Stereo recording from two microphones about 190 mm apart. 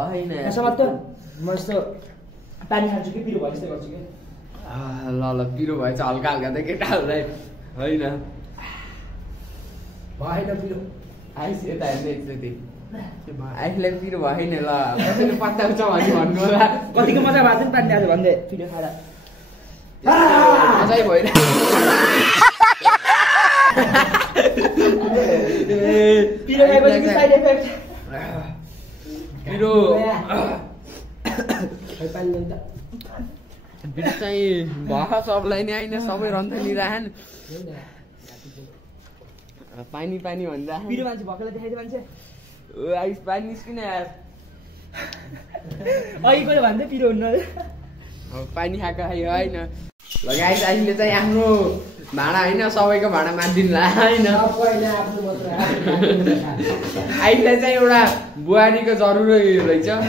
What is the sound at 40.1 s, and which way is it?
Speech, 5° right (ahead or behind).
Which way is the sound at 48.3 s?
5° left (ahead or behind).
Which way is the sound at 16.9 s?
60° right (ahead or behind).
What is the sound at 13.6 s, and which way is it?
Speech, 15° left (ahead or behind).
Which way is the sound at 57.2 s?
5° right (ahead or behind).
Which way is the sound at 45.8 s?
55° right (ahead or behind).